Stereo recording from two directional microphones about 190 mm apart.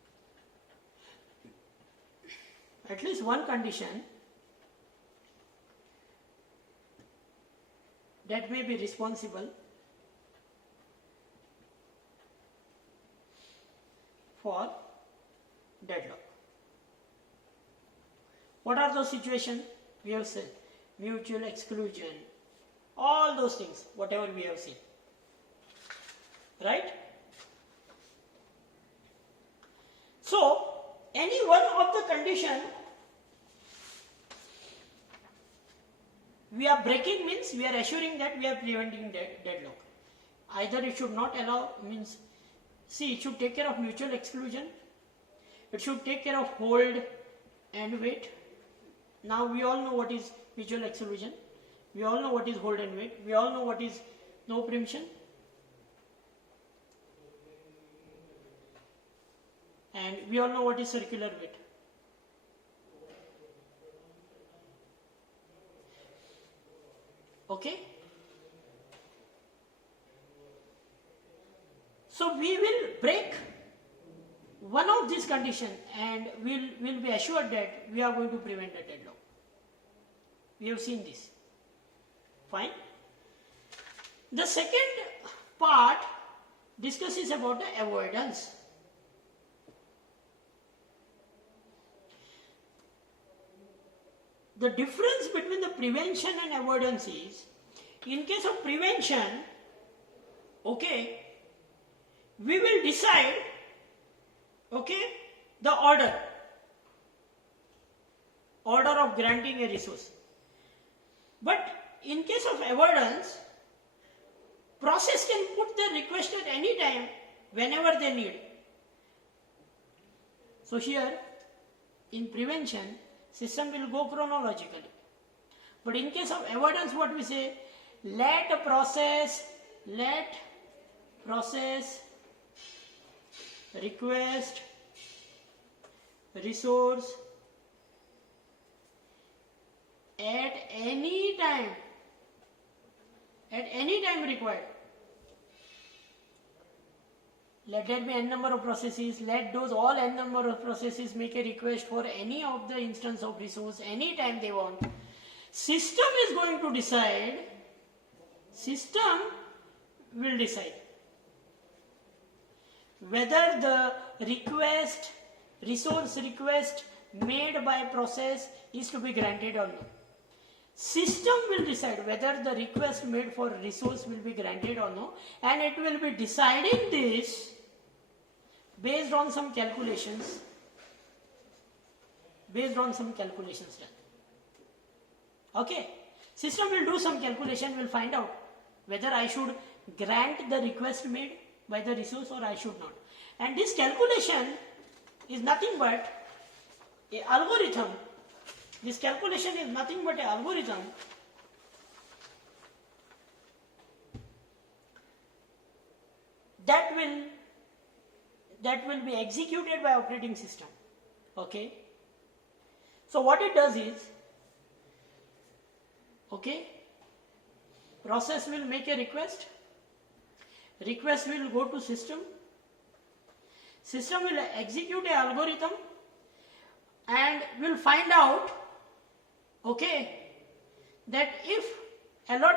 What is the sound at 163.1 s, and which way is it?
A woman's voice, 30° right (ahead or behind).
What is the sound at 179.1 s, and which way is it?
A woman's voice, 25° right (ahead or behind).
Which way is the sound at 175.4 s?
25° right (ahead or behind).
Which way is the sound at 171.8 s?
25° right (ahead or behind).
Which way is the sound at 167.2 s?
25° right (ahead or behind).